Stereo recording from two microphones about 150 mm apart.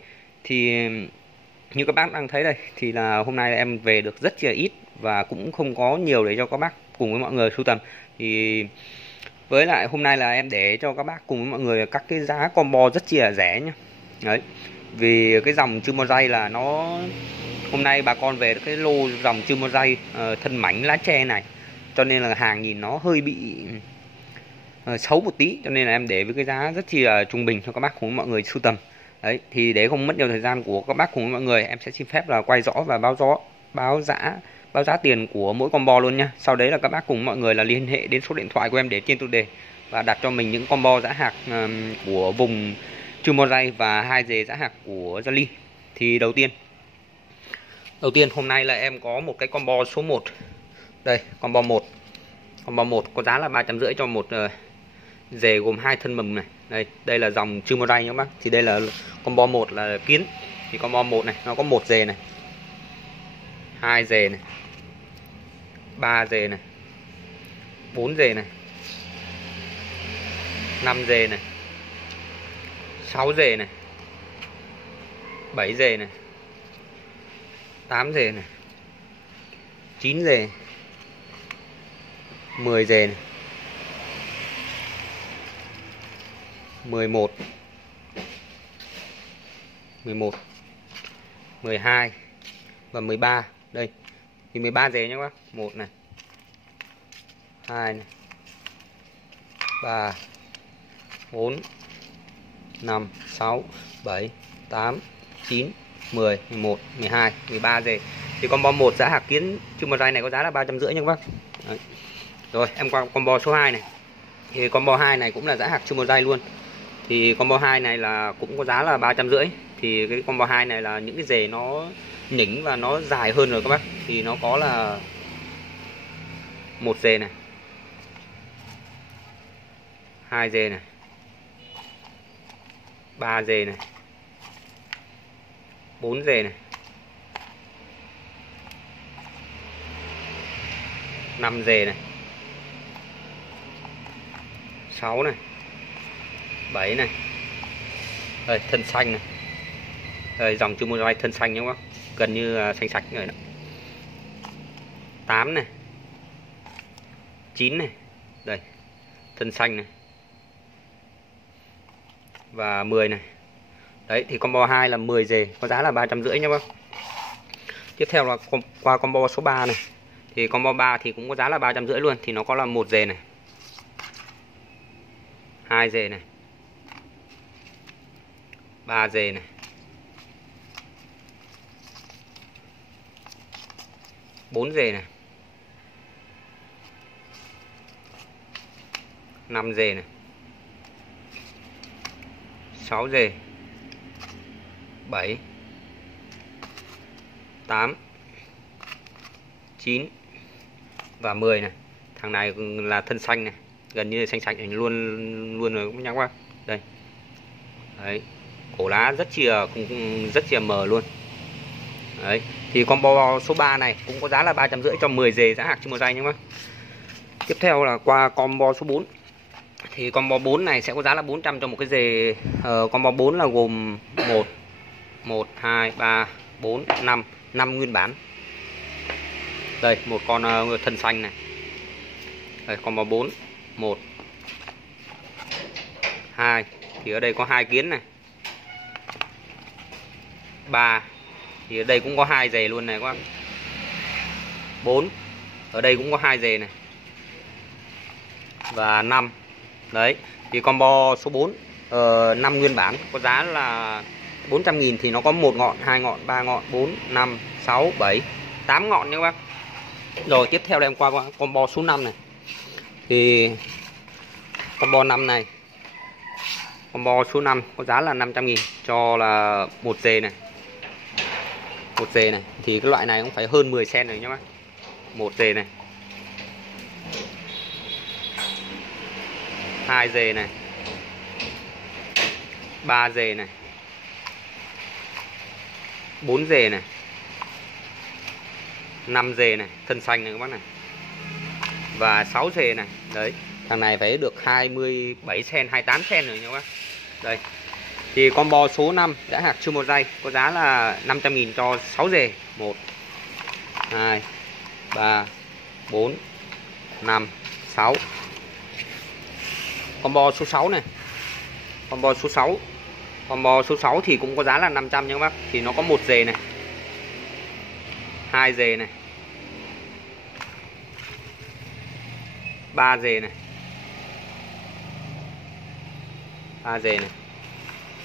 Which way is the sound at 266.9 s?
10° left (ahead or behind).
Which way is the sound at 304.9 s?
35° left (ahead or behind).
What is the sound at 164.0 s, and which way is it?
Speech, 10° left (ahead or behind).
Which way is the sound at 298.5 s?
30° left (ahead or behind).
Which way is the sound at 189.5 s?
5° left (ahead or behind).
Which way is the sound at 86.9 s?
25° left (ahead or behind).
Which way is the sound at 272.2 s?
30° left (ahead or behind).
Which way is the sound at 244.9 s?
15° left (ahead or behind).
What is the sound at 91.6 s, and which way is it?
Speech, 10° left (ahead or behind).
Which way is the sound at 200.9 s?
15° left (ahead or behind).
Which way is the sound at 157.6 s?
10° left (ahead or behind).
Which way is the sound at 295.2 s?
10° left (ahead or behind).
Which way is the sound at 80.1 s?
20° left (ahead or behind).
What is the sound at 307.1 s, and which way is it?
Speech, 10° left (ahead or behind).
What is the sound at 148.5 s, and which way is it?
Speech, 25° left (ahead or behind).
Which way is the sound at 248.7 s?
20° left (ahead or behind).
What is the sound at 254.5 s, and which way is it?
Speech, 20° left (ahead or behind).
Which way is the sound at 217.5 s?
10° left (ahead or behind).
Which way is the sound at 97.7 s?
25° left (ahead or behind).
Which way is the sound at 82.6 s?
20° left (ahead or behind).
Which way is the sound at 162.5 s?
10° left (ahead or behind).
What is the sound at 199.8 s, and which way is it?
A man's voice, 5° left (ahead or behind).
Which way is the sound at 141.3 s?
10° left (ahead or behind).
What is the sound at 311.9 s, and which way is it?
Speech, 20° left (ahead or behind).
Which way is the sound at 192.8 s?
5° left (ahead or behind).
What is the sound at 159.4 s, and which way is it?
Speech, 10° left (ahead or behind).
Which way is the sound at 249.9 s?
5° left (ahead or behind).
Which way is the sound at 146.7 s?
10° left (ahead or behind).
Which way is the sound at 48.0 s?
35° left (ahead or behind).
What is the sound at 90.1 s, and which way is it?
Speech, 30° left (ahead or behind).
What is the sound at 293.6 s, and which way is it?
Speech, 25° left (ahead or behind).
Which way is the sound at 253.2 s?
5° left (ahead or behind).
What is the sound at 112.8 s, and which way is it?
A man's voice, 10° left (ahead or behind).